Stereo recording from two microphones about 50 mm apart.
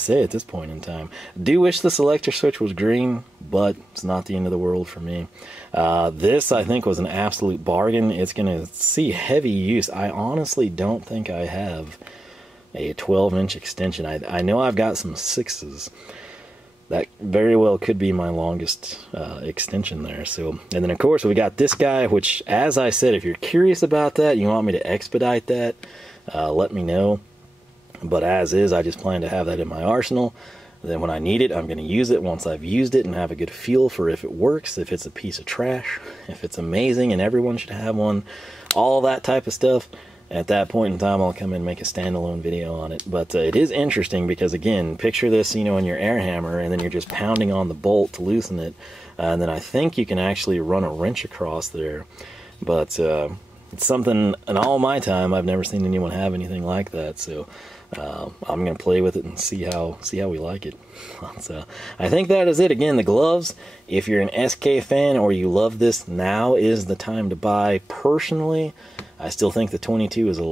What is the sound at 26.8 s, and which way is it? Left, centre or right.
Speech, centre.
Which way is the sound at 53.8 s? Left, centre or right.
Right.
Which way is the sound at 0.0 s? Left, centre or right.
Right.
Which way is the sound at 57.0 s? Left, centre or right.
Centre.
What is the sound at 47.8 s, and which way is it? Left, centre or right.
Speech, centre.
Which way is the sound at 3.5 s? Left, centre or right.
Centre.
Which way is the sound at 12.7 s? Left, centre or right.
Centre.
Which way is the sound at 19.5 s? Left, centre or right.
Right.